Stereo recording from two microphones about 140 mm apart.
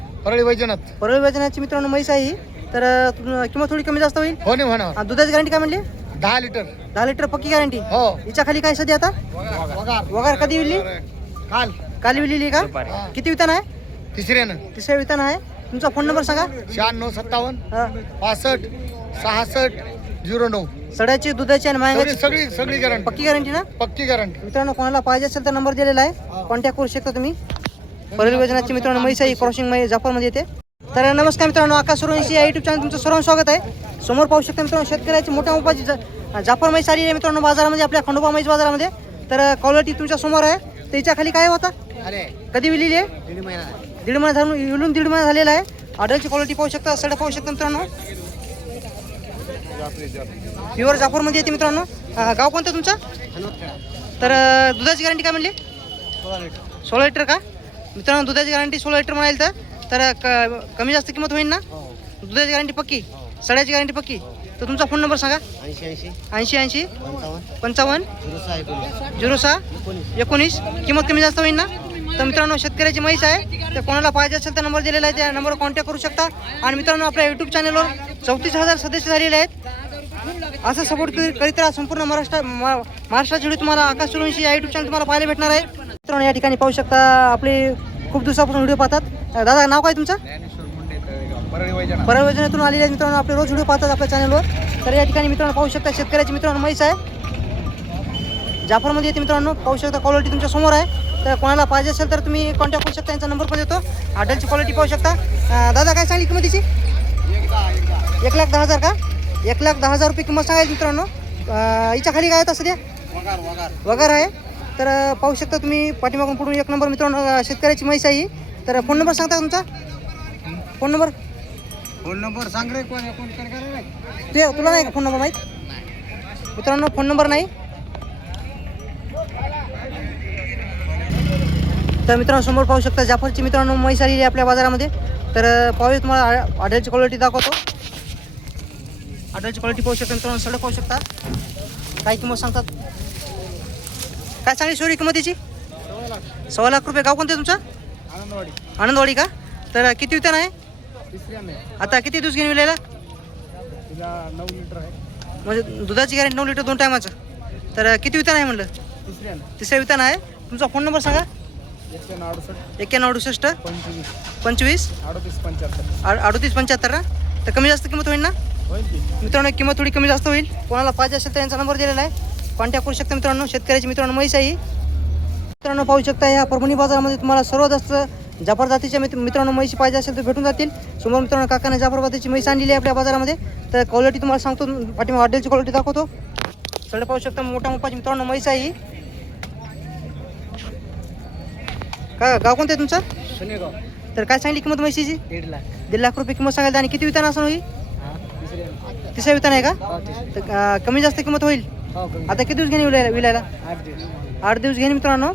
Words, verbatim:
परळी वैजनाथ परळी वैजनाथची मित्रांनो म्हैस आहे. तर किंमत थोडी कमी जास्त होईल हो नाही म्हणा. दुधाची गॅरंटी काय म्हणली? दहा लिटर दहा लिटर पक्की गॅरंटी हो. हिच्या खाली काय सध्या आता वगार वगार कधी विली? काल काल विलेली का? किती वितान आहे? तिसऱ्यानं तिसऱ्या वितान आहे. तुमचा फोन नंबर सांगा. शहाण्णव सत्तावन्न पासष्ट सहासष्ट झिरो नऊ. सड्याची दुधाची आणि मायंगाची सगळी सगळी गॅरंटी पक्की गॅरंटी ना? पक्की गॅरंटी. मित्रांनो कोणाला पाहिजे असेल तर नंबर दिलेला आहे, कॉन्टॅक्ट करू शकता तुम्ही. परळी वैजनाथची मित्रांनो म्हैस आहे, क्रॉसिंग मध्ये जाफरमध्ये येते. तर नमस्कार मित्रांनो, आकाश सूर्यवंशी या युट्यूब चॅनल तुमचं सर्वांचं स्वागत आहे. समोर पाहू शकता मित्रांनो शेतकऱ्याची मोठ्या मोपाची जाफर म्हैस आली आहे मित्रांनो बाजारामध्ये, आपल्या खंडोबा म्हैस बाजारामध्ये. तर क्वालिटी तुमच्या समोर आहे. त्याच्या खाली काय होता? अरे कधी विलेली आहे? दीड महिना दीड महिना झालं विलून दीड महिना झालेला आहे. ऑर्डरची क्वालिटी पाहू शकता, सड पाहू शकता मित्रांनो. प्युअर जाफरमध्ये येते मित्रांनो. गाव कोणतं तुमचं? तर दुधाची गॅरंटी काय म्हणली? सोळा लिटर सोळा लिटर का मित्रांनो? दुधाची गॅरंटी सोळा लिटर म्हणाल तर तर कमी जास्त किंमत होईल ना? दुधाची गॅरंटी पक्की, सड्याची गॅरंटी पक्की. तर तुमचा फोन नंबर सांगा. ऐंशी ऐंशी ऐंशी ऐंशी पंचावन्न झिरो सहा एकोणीस. किंमत कमी जास्त होईल ना? तर मित्रांनो शेतकऱ्याची म्हैस आहे, तर कोणाला पाहिजे असेल तर नंबर दिलेला आहे, त्या नंबरवर कॉन्टॅक्ट करू शकता. आणि मित्रांनो आपल्या यूट्यूब चॅनलवर चौतीस हजार सदस्य झालेले आहेत. असं सपोर्ट करीत राहा. संपूर्ण महाराष्ट्र महाराष्ट्राची व्हिडिओ तुम्हाला आकाश सूर्यवंशी या यूट्यूब चॅनल तुम्हाला पाहायला भेटणार आहे. मित्रांनो या ठिकाणी पाहू शकता, आपले खूप दिवसापासून व्हिडिओ पाहतात. दादा नाव काय तुमचं? परळी वैजनाथून आलेले आहेत मित्रांनो, आपले रोज व्हिडिओ पाहतात आपल्या चॅनलवर. तर या ठिकाणी मित्रांनो पाहू शकता शेतकऱ्याची मित्रांनो म्हैस आहे, जाफरमध्ये येते मित्रांनो. पाहू शकता क्वालिटी तुमच्या समोर आहे. तर कोणाला पाहिजे असेल तर तुम्ही कॉन्टॅक्ट करू शकता, यांचा नंबर पण देतो. हॉटेलची क्वालिटी पाहू शकता. दादा काय सांगली किंमत तिची? एक लाख दहा हजार का? एक लाख दहा हजार रुपये किंमत सांगायची मित्रांनो. हिच्या खाली काय आहे सध्या? वगार आहे. तर पाहू शकता तुम्ही पाठीमागून पुढून एक नंबर मित्रांनो शेतकऱ्याची म्हैस आहे. तर फोन नंबर सांगता तुमचा? फोन नंबर फोन नंबर सांग रे. कोण ते तुला नाही का फोन नंबर माहीत? मित्रांनो फोन नंबर नाही. तर मित्रांनो समोर पाहू शकता जाफरची मित्रांनो म्हैस आलेली आहे आपल्या बाजारामध्ये. तर पाहूया तुम्हाला ऑर्डरची क्वालिटी दाखवतो. ऑर्डरची क्वालिटी पाहू शकता मित्रांनो, सडक पाहू शकता. काय किंमत सांगतात? काय सांगली सोयरी किंमतीची? सव्वा लाख रुपये. गाव कोणते तुमचं? आनंदवाडी आनंदवाडी का? तर किती वितान आहे? आता किती दिवस घेऊन विलेला? नऊ लिटर आहे. म्हणजे दुधाची गॅरंटी नऊ लिटर दोन टायमाचं. तर किती वितान आहे म्हणलं? तिसऱ्या वितान आहे. तुमचा फोन नंबर सांगा. एक्क्याण्णव अडुसष्ट पंचवीस पंचवीस अडतीस पंच्याहत्तर अडतीस पंच्याहत्तर ना? तर कमी जास्त किंमत होईल ना मित्रांनो? किंमत थोडी कमी जास्त होईल. कोणाला पाहिजे असेल तर यांचा नंबर दिलेला आहे, कॉन्टॅक्ट करू शकता मित्रांनो. शेतकऱ्याची मित्रांनो म्हैस आहे. मित्रांनो पाहू शकता या परभणी बाजारामध्ये तुम्हाला सर्वात जास्त जाफर जातीच्या मित्रांनो म्हैशी पाहिजे असेल तर भेटून जातील. समोर मित्रांनो काकाने जाफर जातीची म्हैस आणलेली आहे आपल्या बाजारामध्ये. तर क्वालिटी तुम्हाला सांगतो, पाठीमागे हॉटेलची क्वालिटी दाखवतो. सगळं पाहू शकता मोठा मोपाची मित्रांनो म्हैस आहे. का गाव कोणतं आहे तुमचं? शनेगाव. तर काय सांगली किंमत म्हैशीची? दीड लाख दीड लाख रुपये किंमत सांगायला. आणि किती वितान असं होईल? तिसऱ्या वितान आहे का? तर कमी जास्त किंमत होईल. आता किती दिवस घेणे विलायला? विलायला आठ दिवस आठ दिवस घेणे मित्रांनो.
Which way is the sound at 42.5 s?
5° left (ahead or behind).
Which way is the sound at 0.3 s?
30° left (ahead or behind).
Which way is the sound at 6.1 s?
25° left (ahead or behind).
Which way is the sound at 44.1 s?
5° left (ahead or behind).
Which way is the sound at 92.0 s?
10° left (ahead or behind).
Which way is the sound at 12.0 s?
Centre (ahead or behind).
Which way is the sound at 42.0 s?
25° left (ahead or behind).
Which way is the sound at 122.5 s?
30° left (ahead or behind).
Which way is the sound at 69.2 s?
10° left (ahead or behind).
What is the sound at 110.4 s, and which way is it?
Speech, 30° left (ahead or behind).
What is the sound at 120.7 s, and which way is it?
Speech, 15° left (ahead or behind).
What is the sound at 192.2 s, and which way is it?
Speech, 5° left (ahead or behind).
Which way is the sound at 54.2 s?
10° left (ahead or behind).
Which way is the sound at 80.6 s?
10° left (ahead or behind).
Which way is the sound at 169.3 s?
20° left (ahead or behind).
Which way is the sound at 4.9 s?
Centre (ahead or behind).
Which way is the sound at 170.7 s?
10° right (ahead or behind).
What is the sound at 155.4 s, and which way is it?
Speech, centre (ahead or behind).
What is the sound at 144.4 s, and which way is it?
Speech, centre (ahead or behind).